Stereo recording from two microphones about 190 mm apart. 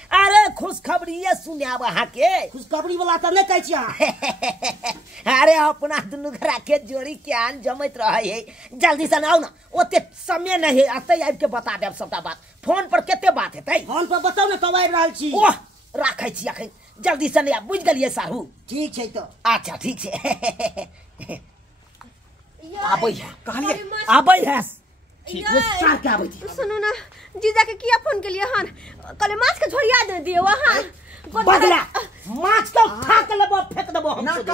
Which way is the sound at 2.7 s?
30° right (ahead or behind).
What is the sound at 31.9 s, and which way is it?
Speech, 5° right (ahead or behind).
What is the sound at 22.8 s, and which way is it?
Speech, centre (ahead or behind).